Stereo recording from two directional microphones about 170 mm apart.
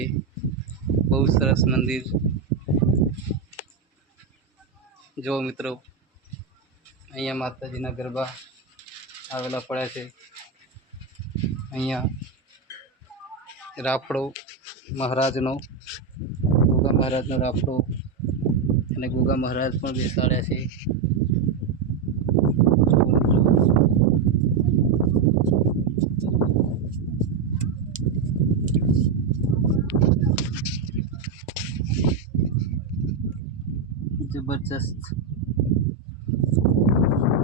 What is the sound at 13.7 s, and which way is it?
Speech, 5° left (ahead or behind).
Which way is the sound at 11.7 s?
5° left (ahead or behind).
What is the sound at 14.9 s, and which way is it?
Speech, 35° left (ahead or behind).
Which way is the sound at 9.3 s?
10° left (ahead or behind).